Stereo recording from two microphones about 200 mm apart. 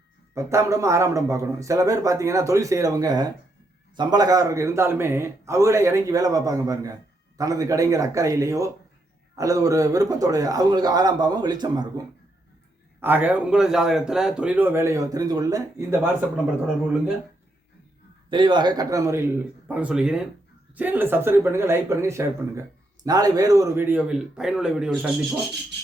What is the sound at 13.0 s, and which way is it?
Speech, 10° right (ahead or behind).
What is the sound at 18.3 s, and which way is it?
A man's voice, 20° right (ahead or behind).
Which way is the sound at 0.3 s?
15° right (ahead or behind).